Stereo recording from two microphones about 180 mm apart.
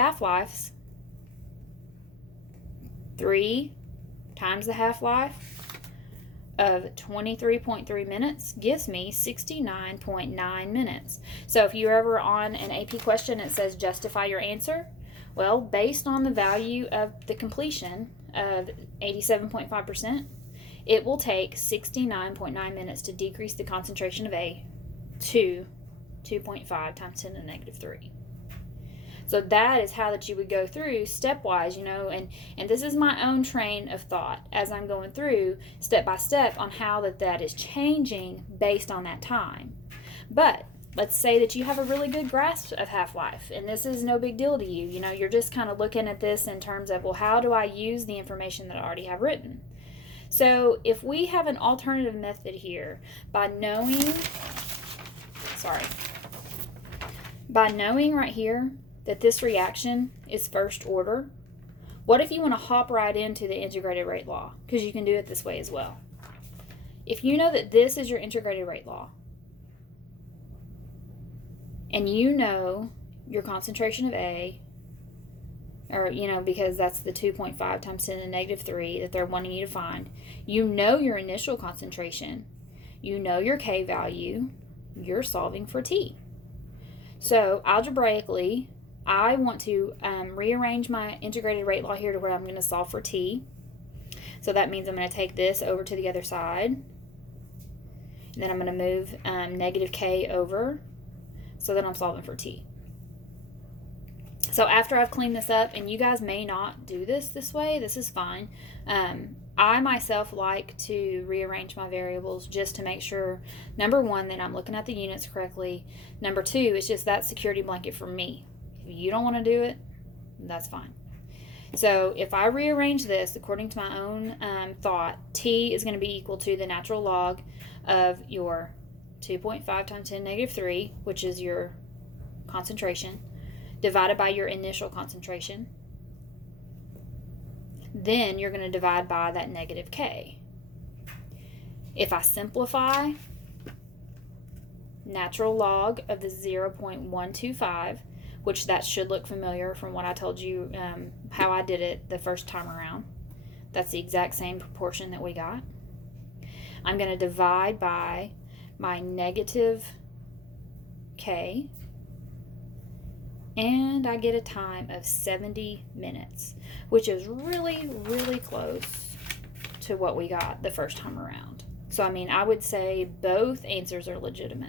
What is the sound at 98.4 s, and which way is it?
A woman's voice, 35° left (ahead or behind).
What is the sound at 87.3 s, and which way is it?
A woman's voice, 30° left (ahead or behind).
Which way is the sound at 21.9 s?
30° left (ahead or behind).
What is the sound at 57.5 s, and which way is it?
A woman's voice, 35° left (ahead or behind).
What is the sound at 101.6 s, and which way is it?
A woman's voice, 35° left (ahead or behind).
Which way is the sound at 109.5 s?
35° left (ahead or behind).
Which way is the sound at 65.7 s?
35° left (ahead or behind).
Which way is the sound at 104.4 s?
35° left (ahead or behind).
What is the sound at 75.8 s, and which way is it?
A woman's voice, 35° left (ahead or behind).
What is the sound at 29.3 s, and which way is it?
A woman's voice, 35° left (ahead or behind).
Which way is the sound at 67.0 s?
35° left (ahead or behind).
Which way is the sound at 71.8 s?
30° left (ahead or behind).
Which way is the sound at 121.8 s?
30° left (ahead or behind).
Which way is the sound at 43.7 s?
25° left (ahead or behind).